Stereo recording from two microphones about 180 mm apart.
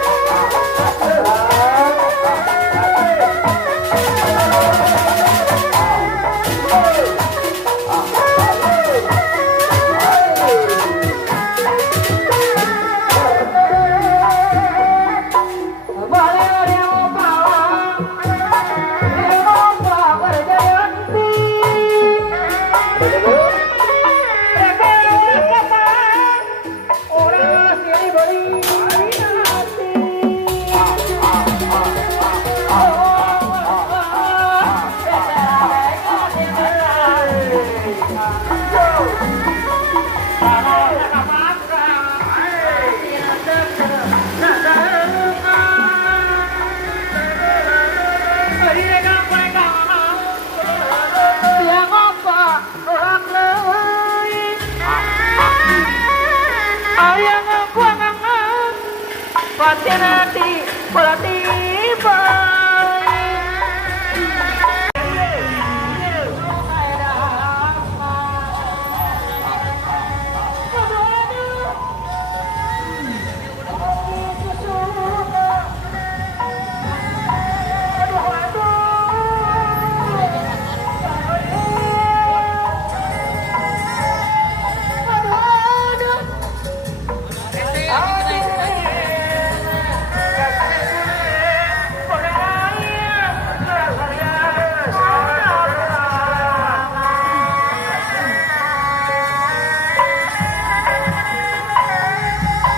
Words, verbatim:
Hati tiba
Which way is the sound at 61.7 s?
10° left (ahead or behind).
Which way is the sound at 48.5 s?
55° left (ahead or behind).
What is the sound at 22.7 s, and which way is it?
Music, 30° left (ahead or behind).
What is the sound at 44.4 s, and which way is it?
Music, 90° left.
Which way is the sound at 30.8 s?
30° left (ahead or behind).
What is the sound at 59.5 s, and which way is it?
Music, 5° left (ahead or behind).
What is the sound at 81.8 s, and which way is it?
Music, 15° right (ahead or behind).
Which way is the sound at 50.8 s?
25° left (ahead or behind).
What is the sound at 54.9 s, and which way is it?
Music, 5° left (ahead or behind).